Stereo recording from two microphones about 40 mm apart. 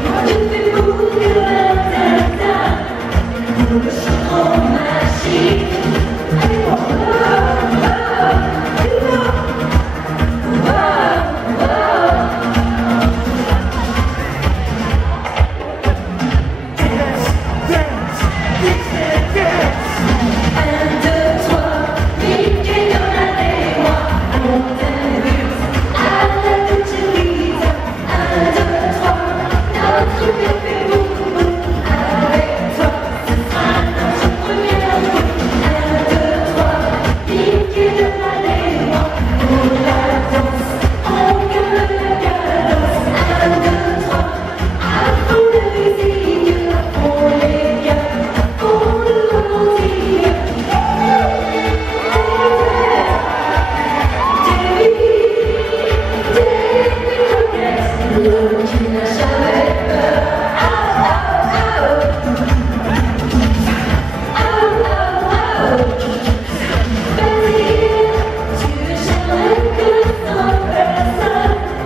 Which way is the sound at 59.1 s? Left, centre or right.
Centre.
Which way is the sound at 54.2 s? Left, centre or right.
Centre.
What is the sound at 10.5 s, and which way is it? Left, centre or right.
Music, centre.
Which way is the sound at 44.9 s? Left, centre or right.
Centre.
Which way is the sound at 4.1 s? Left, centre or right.
Centre.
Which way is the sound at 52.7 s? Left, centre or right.
Left.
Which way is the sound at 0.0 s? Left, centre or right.
Centre.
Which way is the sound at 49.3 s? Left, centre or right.
Centre.